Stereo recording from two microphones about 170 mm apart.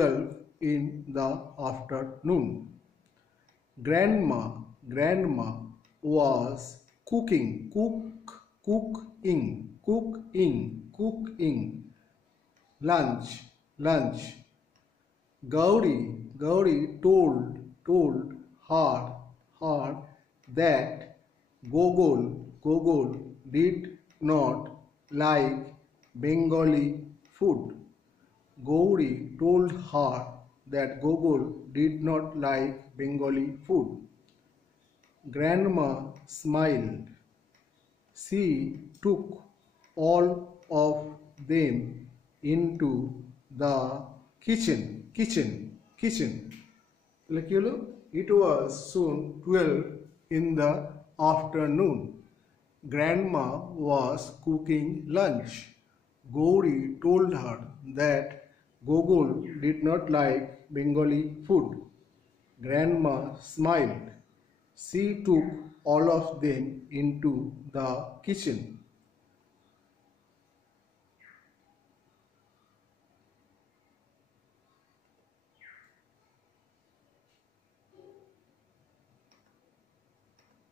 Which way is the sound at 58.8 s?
20° right (ahead or behind).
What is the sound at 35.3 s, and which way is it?
A man's voice, 20° right (ahead or behind).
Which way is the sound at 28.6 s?
20° right (ahead or behind).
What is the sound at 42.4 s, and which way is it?
A man's voice, 20° right (ahead or behind).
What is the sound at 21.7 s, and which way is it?
A man's voice, 20° right (ahead or behind).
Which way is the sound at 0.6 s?
20° right (ahead or behind).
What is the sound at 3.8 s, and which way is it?
A man's voice, 20° right (ahead or behind).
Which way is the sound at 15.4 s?
20° right (ahead or behind).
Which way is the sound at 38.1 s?
20° right (ahead or behind).